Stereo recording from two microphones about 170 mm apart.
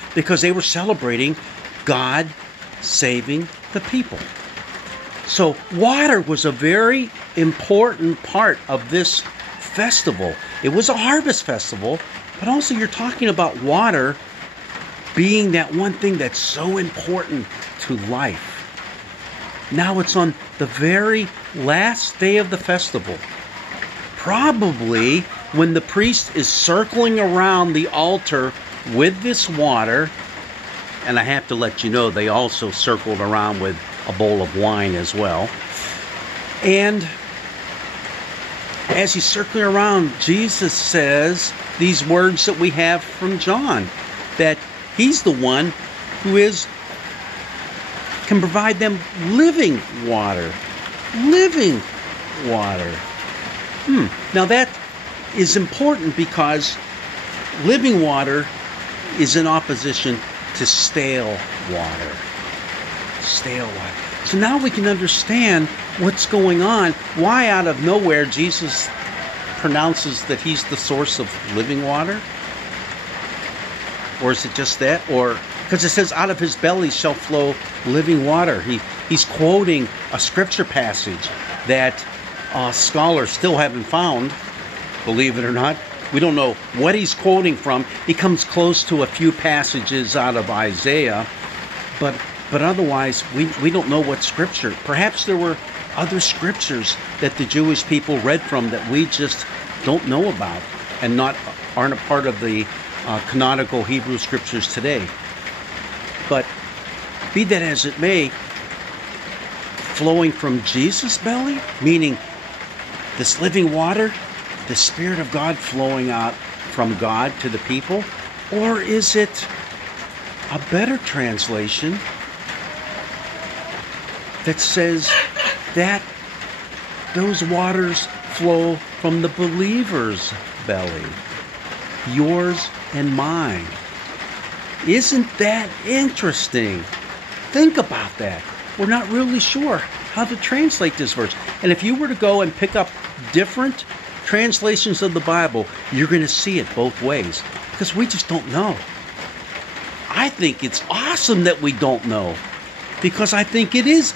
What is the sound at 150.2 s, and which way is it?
Speech, 5° right (ahead or behind).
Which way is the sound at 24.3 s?
5° right (ahead or behind).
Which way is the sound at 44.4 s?
5° right (ahead or behind).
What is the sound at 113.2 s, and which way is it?
Speech, 5° right (ahead or behind).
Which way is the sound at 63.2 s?
10° right (ahead or behind).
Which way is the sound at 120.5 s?
5° right (ahead or behind).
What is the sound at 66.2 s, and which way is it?
Speech, 5° right (ahead or behind).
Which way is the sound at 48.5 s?
5° right (ahead or behind).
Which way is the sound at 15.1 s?
5° right (ahead or behind).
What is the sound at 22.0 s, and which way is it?
Speech, 10° right (ahead or behind).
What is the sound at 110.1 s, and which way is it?
Speech, 5° right (ahead or behind).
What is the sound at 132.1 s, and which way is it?
Speech, 5° right (ahead or behind).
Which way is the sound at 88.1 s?
10° right (ahead or behind).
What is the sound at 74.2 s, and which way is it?
Speech, 5° right (ahead or behind).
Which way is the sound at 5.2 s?
10° right (ahead or behind).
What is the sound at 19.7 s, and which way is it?
Speech, 10° right (ahead or behind).